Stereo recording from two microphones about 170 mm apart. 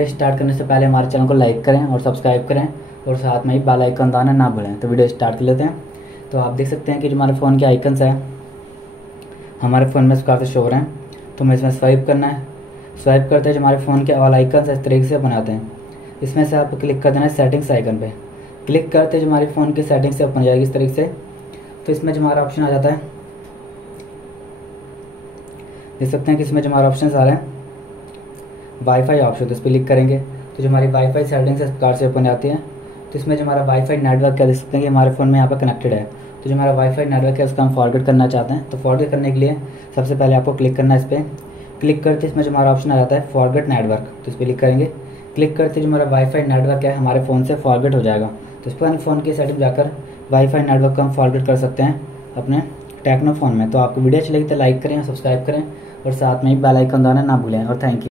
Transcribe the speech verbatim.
Start करने से पहले हमारे चैनल को लाइक करें और सब्सक्राइब करें और साथ में ही बेल आइकन दबाना ना भूलें। तो वीडियो स्टार्ट कर लेते हैं। तो आप देख सकते हैं कि जो हमारे फ़ोन के आइकन्स हैं हमारे फ़ोन में इस प्रकार से शो हो रहे हैं। तो हमें इसमें स्वाइप करना है। स्वाइप करते हैं जो हमारे फ़ोन के ऑल आइकन्स इस तरीके से बनाते हैं। इसमें से आपको क्लिक कर देना है सेटिंग्स आइकन पे। क्लिक करते हैं जो हमारे फ़ोन की सेटिंग्स से ओपन जाएगी इस तरीके से। तो इसमें जो हमारा ऑप्शन आ जाता है, देख सकते हैं कि इसमें जो हमारा ऑप्शन आ रहे हैं वाईफाई ऑप्शन, तो इस पर क्लिक करेंगे तो जो हमारी वाईफाई सेटिंग्स इस प्रकार से ओपन आती है। तो इसमें जो हमारा वाईफाई नेटवर्क क्या देख सकते हैं कि हमारे फ़ोन में यहाँ पर कनेक्टेड है। तो जो हमारा वाईफाई नेटवर्क है उसका हम फॉरवर्ड करना चाहते हैं। तो फॉरवर्ड करने के लिए सबसे पहले आपको क्लिक करना है इस पर। क्लिक करते इसमें जो हमारा ऑप्शन आ जाता है फॉरवर्ड नेटवर्क, तो इस पर क्लिक करेंगे। क्लिक करते जो हमारा वाईफाई नेटवर्क है हमारे फ़ोन से फॉरवर्ड हो जाएगा। तो इस पर फ़ोन की सेटिंग जाकर वाईफाई नेटवर्क को हम फॉरवर्ड कर सकते हैं अपने टेक्नो फ़ोन में। तो आपको वीडियो अच्छी लगी तो लाइक करें, सब्सक्राइब करें और साथ में ही बेल आइकन दबाना ना भूलें। और थैंक यू।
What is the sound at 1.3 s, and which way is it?
Speech, 25° left (ahead or behind).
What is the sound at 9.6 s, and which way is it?
Speech, 50° left (ahead or behind).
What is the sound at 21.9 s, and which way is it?
Speech, 70° left (ahead or behind).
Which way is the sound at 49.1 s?
70° left (ahead or behind).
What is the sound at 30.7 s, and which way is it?
Speech, 75° left (ahead or behind).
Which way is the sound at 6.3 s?
55° left (ahead or behind).